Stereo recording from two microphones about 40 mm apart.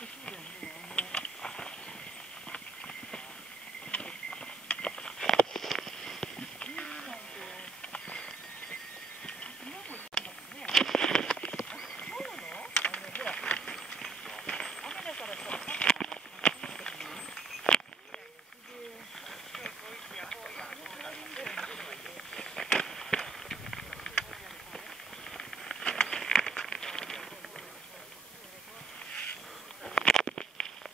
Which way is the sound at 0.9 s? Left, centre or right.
Left.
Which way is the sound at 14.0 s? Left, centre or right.
Centre.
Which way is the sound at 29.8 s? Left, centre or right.
Centre.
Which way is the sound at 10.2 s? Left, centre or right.
Centre.